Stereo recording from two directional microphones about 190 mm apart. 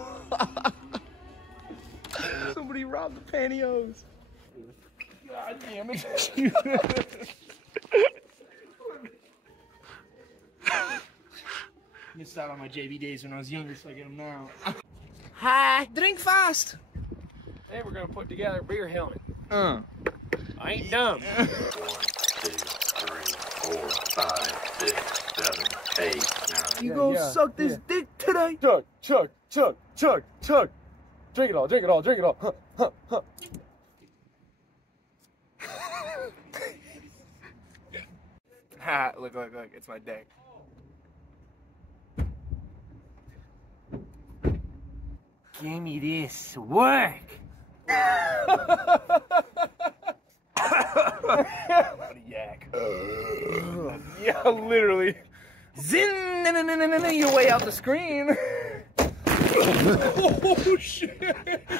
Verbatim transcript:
Somebody robbed the pantyhose. God damn it. I missed out on my J V days when I was younger, so I get them now. Hi, drink fast. Hey, we're gonna put together a beer helmet. Uh. I ain't dumb. One, two, three, four, five, six, seven, eight, nine. You yeah, gonna yeah, suck this yeah. dick today? Chug, chug, chug, chug, chug. Drink it all, drink it all, drink it all. Huh, huh, huh. Ha, look, look, look, it's my day. Give me this work. What a yak. Yeah, literally. Zin, your way out the screen. Oh, shit.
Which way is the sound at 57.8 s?
Centre (ahead or behind).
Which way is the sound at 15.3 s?
5° right (ahead or behind).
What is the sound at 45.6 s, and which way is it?
Speech, 10° right (ahead or behind).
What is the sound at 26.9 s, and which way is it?
Speech, 20° right (ahead or behind).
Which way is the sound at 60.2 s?
50° left (ahead or behind).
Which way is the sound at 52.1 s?
Centre (ahead or behind).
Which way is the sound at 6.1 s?
20° right (ahead or behind).